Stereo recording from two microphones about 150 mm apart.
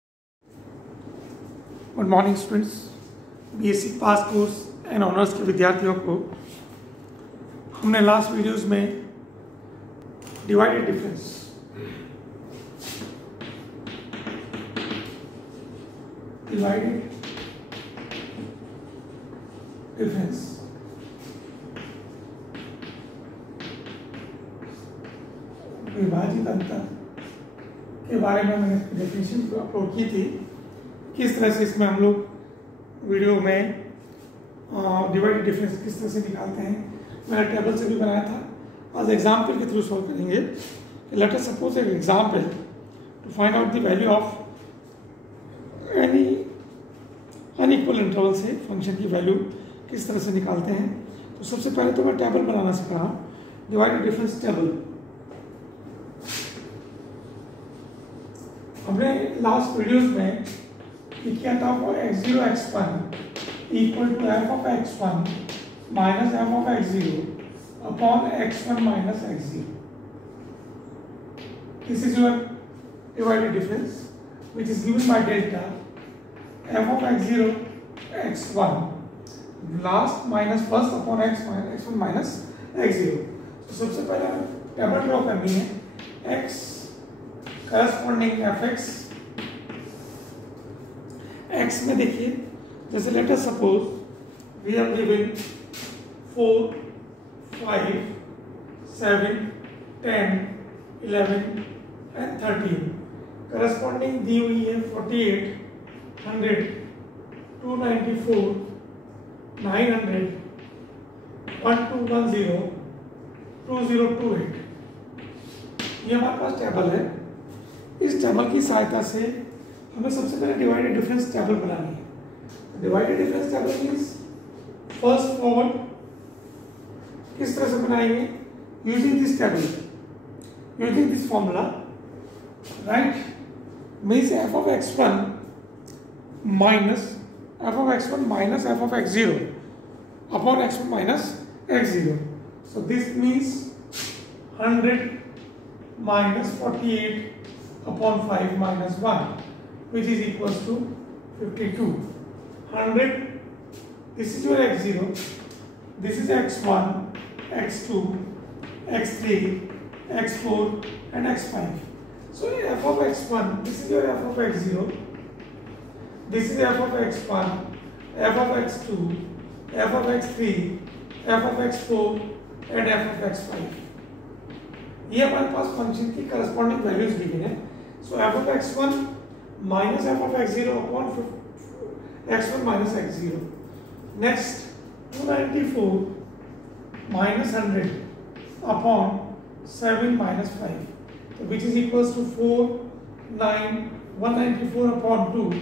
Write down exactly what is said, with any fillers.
Good morning students, BSc pass course and honours के विद्यार्थियों को हमने लास्ट वीडियोस में डिवाइडेड डिफरेंस डिवाइडेड डिफरेंस विभाजित अंतर के बारे में मैंने डेफिनेशन अपलोड की थी। किस तरह से इसमें हम लोग वीडियो में डिवाइडेड डिफरेंस किस तरह से निकालते हैं, मैंने टेबल से भी बनाया था। आज एग्जाम्पल के थ्रू सॉल्व करेंगे। Let us suppose an example to find out the value of any unequal interval से फंक्शन की वैल्यू किस तरह से निकालते हैं। तो सबसे पहले तो मैं टेबल बनाना सिखा रहा हूँ, डिवाइडेड डिफरेंस टेबल। हमने लास्ट वीडियोस में किया था for x zero x one equal to F of x one minus F of x zero upon x one minus x zero. This is your divided difference which is given by delta f of x zero x one last minus first upon x minus x one minus x zero। तो सबसे पहले table draw करनी है। x corresponding fx, x में देखिए जैसे let us suppose we are given four five seven ten eleven and thirteen. Corresponding दी हुई है forty eight hundred to ninety four nine hundred one two one zero to zero to eight. ये हमारे पास table है। इस table की सहायता से हमें सबसे पहले डिवाइडेड डिफरेंस टेबल बनानी है। Divided difference table means first forward किस तरह से बनाएंगे, using this table, using this formula, right. Means F of x one minus F of x one minus F of x zero upon x one minus x zero. So this means hundred minus forty eight upon five minus one, which is equals to fifty-two. one hundred, this is your x zero, this is x one, x two, x three, x four and x five. So f of x one, this is your f of x zero, this is f of x one, f of x two, f of x three, f of x four and f of x five. ये हमारे पास function की corresponding values दी गई है। सो F of x one minus F of x zero upon x one minus x zero. Next to ninety four minus hundred upon seven minus five, तो which is equals to four nine one ninety four upon two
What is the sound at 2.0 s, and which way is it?
A man's voice, 5° left (ahead or behind).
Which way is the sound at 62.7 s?
5° right (ahead or behind).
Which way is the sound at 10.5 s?
5° left (ahead or behind).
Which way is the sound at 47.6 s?
45° left (ahead or behind).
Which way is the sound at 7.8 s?
15° left (ahead or behind).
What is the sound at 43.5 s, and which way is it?
Speech, 50° left (ahead or behind).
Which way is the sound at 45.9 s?
50° left (ahead or behind).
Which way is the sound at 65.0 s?
5° right (ahead or behind).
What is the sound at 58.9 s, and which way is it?
Speech, 20° left (ahead or behind).